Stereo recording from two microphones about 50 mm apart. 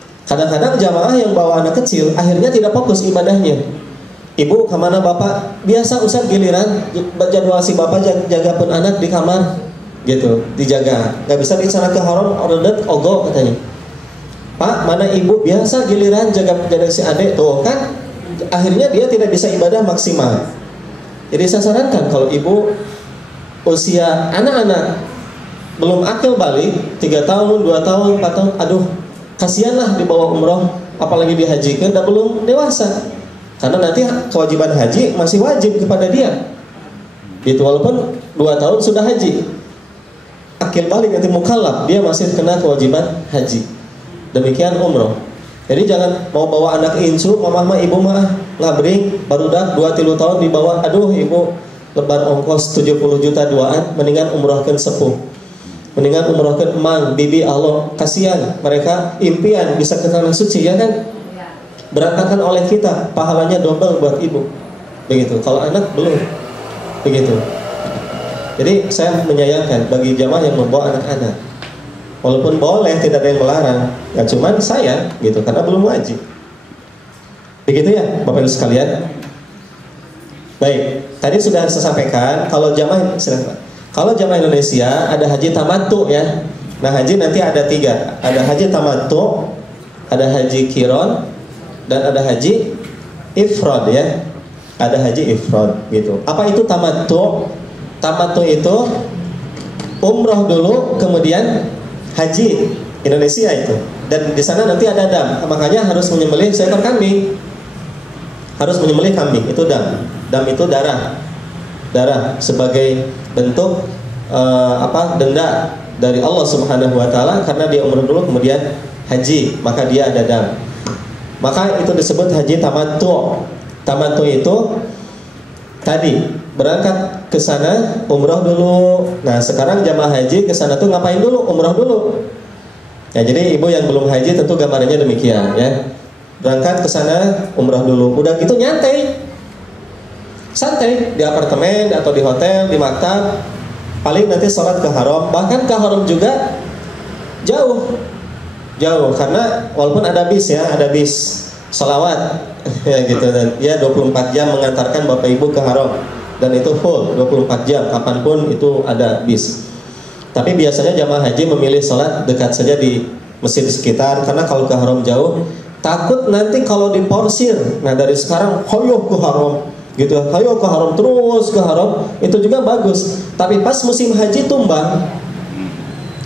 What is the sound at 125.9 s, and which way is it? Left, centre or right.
A man's voice, centre.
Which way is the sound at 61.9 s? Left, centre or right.
Centre.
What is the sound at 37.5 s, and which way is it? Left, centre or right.
A man's voice, left.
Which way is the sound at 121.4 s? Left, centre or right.
Centre.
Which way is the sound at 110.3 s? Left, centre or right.
Centre.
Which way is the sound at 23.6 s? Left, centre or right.
Centre.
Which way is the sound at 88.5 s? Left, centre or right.
Centre.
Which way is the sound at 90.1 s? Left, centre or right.
Centre.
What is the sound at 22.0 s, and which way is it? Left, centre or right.
A woman's voice, centre.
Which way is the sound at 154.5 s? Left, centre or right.
Centre.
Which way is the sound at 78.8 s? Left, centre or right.
Centre.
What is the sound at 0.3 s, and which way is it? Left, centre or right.
A man's voice, centre.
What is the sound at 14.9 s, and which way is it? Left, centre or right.
A woman's voice, centre.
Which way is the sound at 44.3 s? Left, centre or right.
Centre.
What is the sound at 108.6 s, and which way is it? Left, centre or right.
Speech, centre.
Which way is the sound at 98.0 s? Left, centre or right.
Centre.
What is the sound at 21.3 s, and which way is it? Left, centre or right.
A man's voice, centre.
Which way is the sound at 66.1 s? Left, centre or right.
Centre.